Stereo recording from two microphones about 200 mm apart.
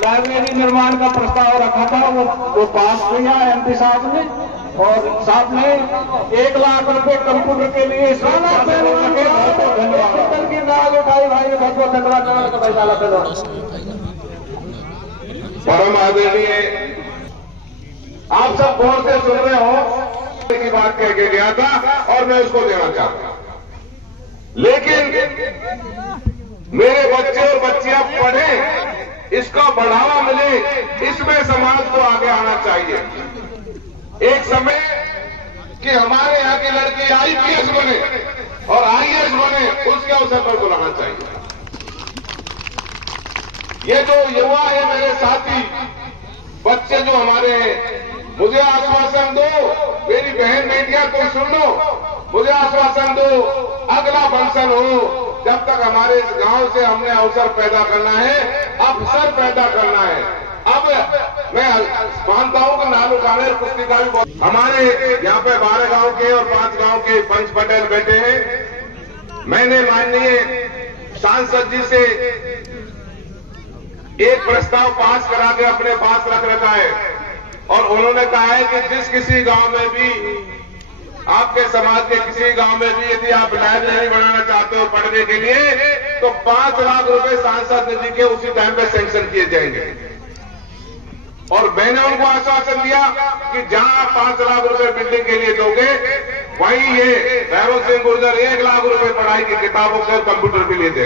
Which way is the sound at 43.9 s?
40° right (ahead or behind).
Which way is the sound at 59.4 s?
45° right (ahead or behind).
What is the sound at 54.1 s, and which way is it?
A man's voice, 40° right (ahead or behind).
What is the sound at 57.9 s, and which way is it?
A man's voice, 35° right (ahead or behind).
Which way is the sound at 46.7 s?
45° right (ahead or behind).